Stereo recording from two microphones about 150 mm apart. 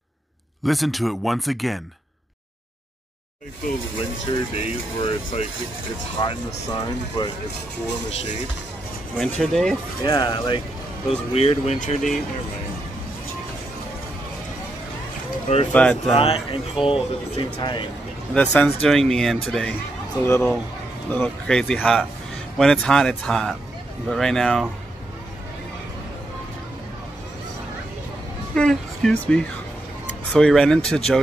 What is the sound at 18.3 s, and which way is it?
Speech, 10° left (ahead or behind).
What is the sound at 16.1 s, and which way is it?
Speech, 40° left (ahead or behind).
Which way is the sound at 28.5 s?
5° left (ahead or behind).